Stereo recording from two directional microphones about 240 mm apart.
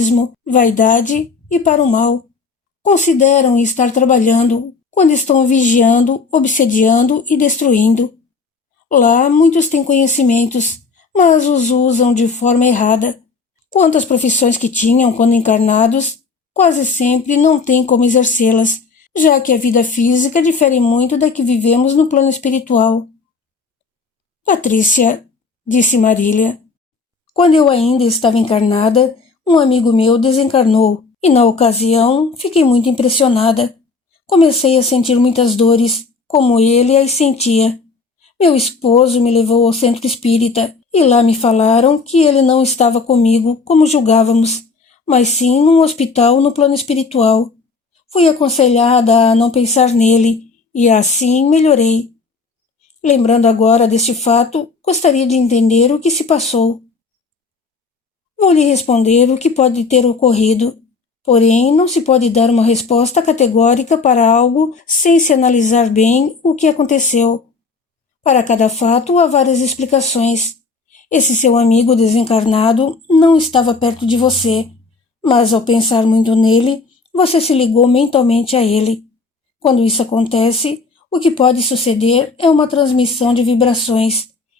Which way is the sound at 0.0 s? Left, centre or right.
Left.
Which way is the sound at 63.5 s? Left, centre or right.
Left.